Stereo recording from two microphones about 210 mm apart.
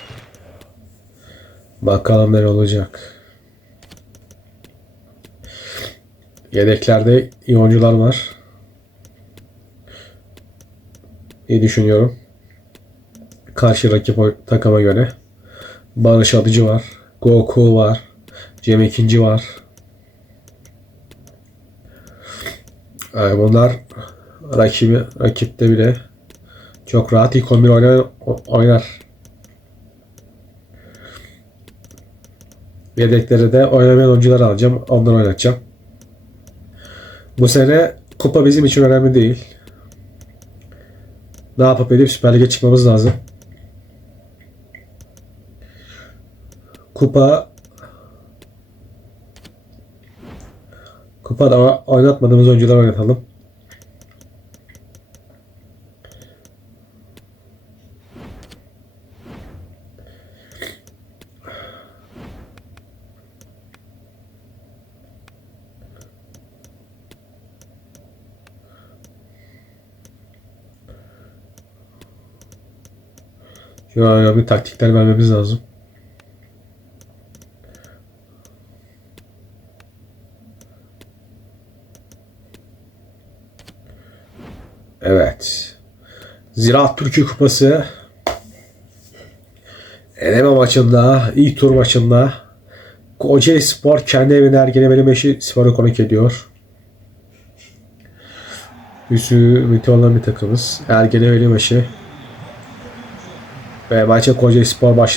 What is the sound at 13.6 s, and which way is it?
Speech, 15° left (ahead or behind).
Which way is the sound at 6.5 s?
15° left (ahead or behind).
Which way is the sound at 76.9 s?
Centre (ahead or behind).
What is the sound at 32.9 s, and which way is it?
Speech, 15° left (ahead or behind).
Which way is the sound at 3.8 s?
Centre (ahead or behind).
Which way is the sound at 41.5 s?
20° left (ahead or behind).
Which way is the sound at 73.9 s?
15° left (ahead or behind).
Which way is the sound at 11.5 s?
15° left (ahead or behind).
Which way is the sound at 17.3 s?
20° left (ahead or behind).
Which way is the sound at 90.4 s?
20° left (ahead or behind).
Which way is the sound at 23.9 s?
Centre (ahead or behind).